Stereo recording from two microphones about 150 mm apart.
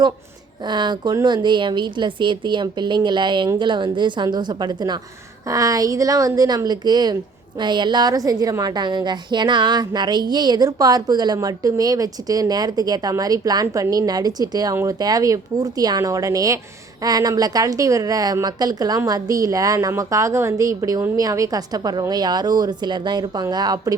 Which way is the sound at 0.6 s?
30° right (ahead or behind).